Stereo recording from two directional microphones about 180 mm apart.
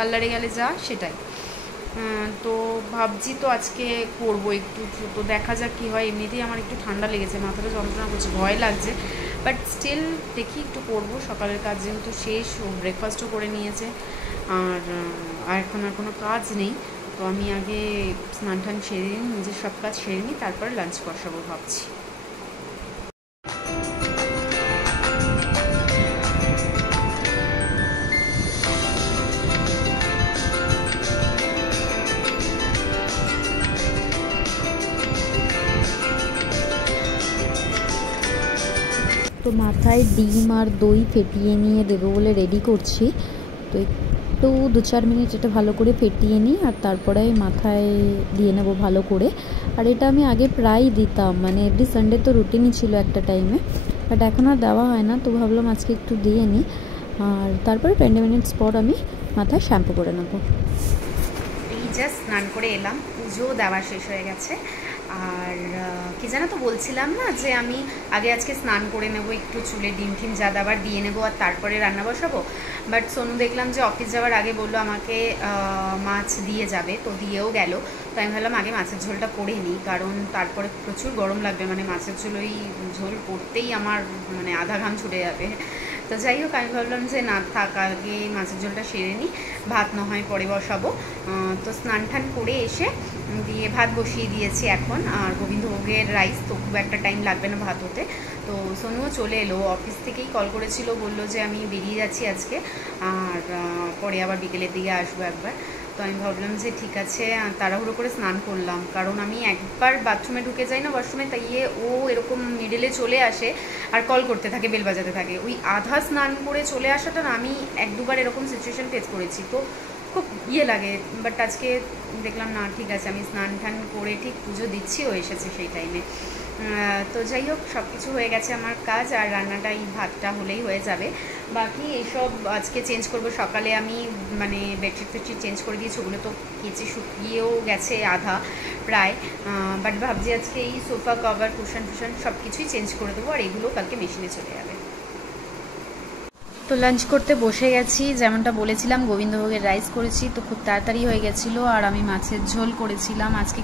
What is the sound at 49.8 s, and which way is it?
A woman's voice, 20° left (ahead or behind).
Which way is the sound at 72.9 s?
5° right (ahead or behind).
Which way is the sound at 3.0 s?
5° right (ahead or behind).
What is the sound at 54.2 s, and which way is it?
A woman's voice, 20° left (ahead or behind).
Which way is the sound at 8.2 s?
Centre (ahead or behind).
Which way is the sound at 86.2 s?
5° right (ahead or behind).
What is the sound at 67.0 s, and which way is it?
A woman's voice, 5° right (ahead or behind).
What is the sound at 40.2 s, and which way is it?
Speech, 25° left (ahead or behind).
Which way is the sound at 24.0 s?
20° left (ahead or behind).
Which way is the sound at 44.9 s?
20° left (ahead or behind).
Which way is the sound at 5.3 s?
5° right (ahead or behind).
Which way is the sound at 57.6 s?
20° left (ahead or behind).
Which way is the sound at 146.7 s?
5° left (ahead or behind).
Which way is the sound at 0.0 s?
Centre (ahead or behind).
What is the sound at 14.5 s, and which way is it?
Speech, 5° right (ahead or behind).